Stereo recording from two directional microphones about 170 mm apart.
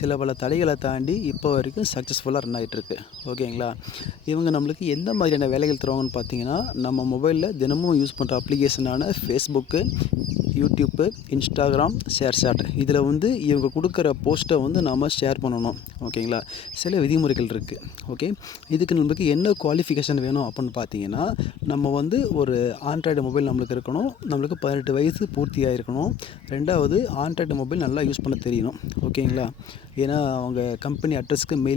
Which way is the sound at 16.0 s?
35° left (ahead or behind).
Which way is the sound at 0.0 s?
35° left (ahead or behind).